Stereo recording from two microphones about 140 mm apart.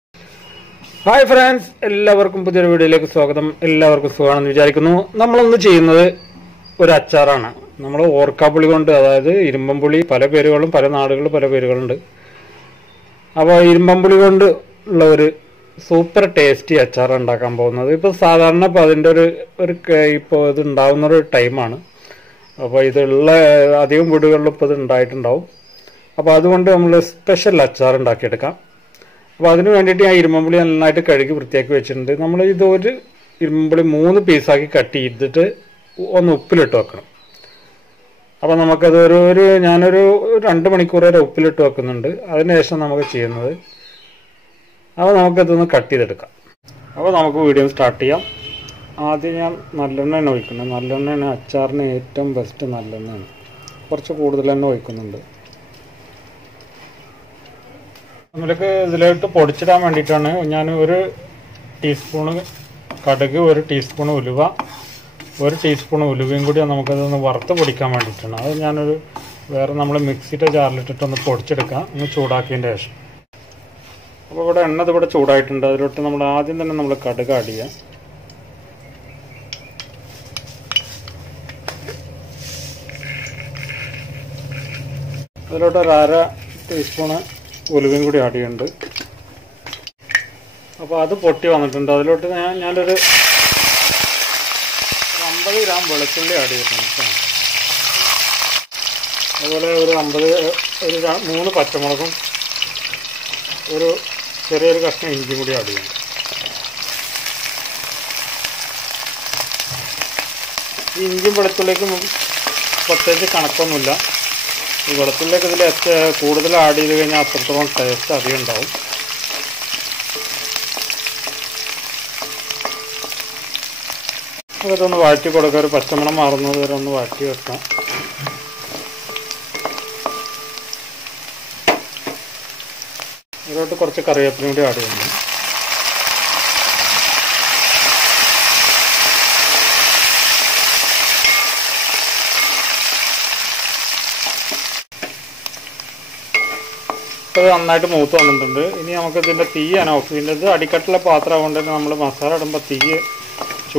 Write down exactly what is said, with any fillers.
Hi friends, എല്ലാവർക്കും പുതിയൊരു വീഡിയോയിലേക്ക് സ്വാഗതം. എല്ലാവർക്കും സുഖമാണെന്ന് വിചാരിക്കുന്നു. നമ്മളൊന്ന് ചെയ്യുന്നത് ഒരു അച്ചാറാണ്. നമ്മൾ ഓർക്കാപ്പുളി കൊണ്ട്, അതായത് ഇരുമ്പമ്പുളി, പല പേരുകളും പല നാടുകളിൽ പല പേരുകളുണ്ട്. അപ്പോൾ ഇരുമ്പമ്പുളി കൊണ്ട് ഉള്ള ഒരു സൂപ്പർ ടേസ്റ്റി അച്ചാർ ഉണ്ടാക്കാൻ പോകുന്നത്. ഇപ്പോൾ സാധാരണ ഇപ്പോൾ അതിൻ്റെ ഒരു ഒരു ഇപ്പോൾ ഇത് ഉണ്ടാകുന്നൊരു ടൈമാണ്. അപ്പോൾ ഇതുള്ള അധികം വീടുകളിലും ഇപ്പോൾ ഇത് ഉണ്ടായിട്ടുണ്ടാവും. അപ്പോൾ അതുകൊണ്ട് നമ്മൾ സ്പെഷ്യൽ അച്ചാർ ഉണ്ടാക്കിയെടുക്കാം. അപ്പോൾ അതിന് വേണ്ടിയിട്ട് ഞാൻ ഇരുമ്പമ്പുളി നന്നായിട്ട് കഴുകി വൃത്തിയാക്കി വെച്ചിട്ടുണ്ട്. നമ്മൾ ഇത് ഒരു ഇരുമ്പമ്പുളി മൂന്ന് പീസാക്കി കട്ട് ചെയ്തിട്ട് ഒന്ന് ഉപ്പിലിട്ട് വെക്കണം. അപ്പോൾ നമുക്കത് ഒരു ഒരു ഞാനൊരു രണ്ട് മണിക്കൂർ വരെ ഉപ്പിലിട്ട് വെക്കുന്നുണ്ട്. അതിനുശേഷം നമുക്ക് ചെയ്യുന്നത്, അപ്പോൾ നമുക്കതൊന്ന് കട്ട് ചെയ്തെടുക്കാം. അപ്പോൾ നമുക്ക് വീഡിയോ സ്റ്റാർട്ട് ചെയ്യാം. ആദ്യം ഞാൻ നല്ലെണ്ണയാണ് ഒഴിക്കുന്നത്. നല്ലെണ്ണയാണ് അച്ചാറിന് ഏറ്റവും ബെസ്റ്റ്. നല്ലെണ്ണയാണ് കുറച്ച് കൂടുതൽ തന്നെ ഒഴിക്കുന്നുണ്ട്. നമ്മൾക്ക് ഇതിലോട്ട് പൊടിച്ചിടാൻ വേണ്ടിയിട്ടാണ് ഞാൻ ഒരു ടീസ്പൂണ് കടുക്, ഒരു ടീസ്പൂൺ ഉലുവ, ഒരു ടീസ്പൂൺ ഉലുവയും കൂടി നമുക്കതൊന്ന് വറുത്ത് പൊടിക്കാൻ വേണ്ടിയിട്ടാണ്. അത് ഞാനൊരു വേറെ നമ്മൾ മിക്സിയുടെ ജാറിലിട്ടിട്ടൊന്ന് പൊടിച്ചെടുക്കാം, ഒന്ന് ചൂടാക്കിയതിൻ്റെ ശേഷം. അപ്പോൾ ഇവിടെ എണ്ണ ഇതിവിടെ ചൂടായിട്ടുണ്ട്. അതിലോട്ട് നമ്മൾ ആദ്യം തന്നെ നമ്മൾ കടുക് ആഡ് ചെയ്യാം. അതിലോട്ട് ഒരു അര ടീസ്പൂണ് ഉലുവയും കൂടി ആഡ് ചെയ്യുന്നുണ്ട്. അപ്പോൾ അത് പൊട്ടി വന്നിട്ടുണ്ട്. അതിലോട്ട് ഞാൻ ഞാനൊരു അമ്പത് ഗ്രാം വെളുത്തുള്ളി ആഡ് ചെയ്തിട്ടുണ്ട്. അതുപോലെ ഒരു അമ്പത് ഒരു മൂന്ന് പച്ചമുളകും ഒരു ചെറിയൊരു കഷ്ണം ഇഞ്ചിയും കൂടി ആഡ് ചെയ്യുന്നുണ്ട്. ഈ ഇഞ്ചിയും വെളുത്തുള്ളിക്കും പ്രത്യേകിച്ച് കണക്കൊന്നുമില്ല. ഈ വെളുത്തുള്ളിയൊക്കെ ഇതിൽ എത്ര കൂടുതൽ ആഡ് ചെയ്ത് കഴിഞ്ഞാൽ അത്രത്തോളം ടേസ്റ്റ് അധികം ഉണ്ടാവും. അതൊന്ന് വഴറ്റി കൊടുക്കുക. ഒരു പച്ചമണം മാറുന്നത് വരെ ഒന്ന് വഴറ്റി വെക്കാം. ഇതിലോട്ട് കുറച്ച് കറിവേപ്പിലയും കൂടി ആഡ് ചെയ്യുന്നു. ഇത് നന്നായിട്ട് മൂത്ത് വന്നിട്ടുണ്ട്. ഇനി നമുക്ക് ഇതിൻ്റെ തീ ആണ് ഓഫ് ചെയ്യുന്നത്. അടിക്കട്ടുള്ള പാത്രം കൊണ്ട് തന്നെ നമ്മൾ മസാല ഇടുമ്പോൾ തീ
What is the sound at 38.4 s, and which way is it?
A man's voice, 15° left (ahead or behind).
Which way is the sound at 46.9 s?
10° right (ahead or behind).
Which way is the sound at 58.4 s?
10° right (ahead or behind).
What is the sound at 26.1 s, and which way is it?
A man's voice, 25° left (ahead or behind).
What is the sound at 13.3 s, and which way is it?
Speech, 10° left (ahead or behind).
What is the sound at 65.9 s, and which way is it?
Speech, 10° right (ahead or behind).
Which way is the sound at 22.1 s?
10° left (ahead or behind).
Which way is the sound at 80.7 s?
15° right (ahead or behind).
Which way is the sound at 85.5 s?
20° right (ahead or behind).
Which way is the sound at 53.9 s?
30° right (ahead or behind).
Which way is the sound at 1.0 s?
15° left (ahead or behind).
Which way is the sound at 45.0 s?
15° left (ahead or behind).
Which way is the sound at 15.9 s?
Centre (ahead or behind).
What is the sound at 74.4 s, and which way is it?
Speech, 10° right (ahead or behind).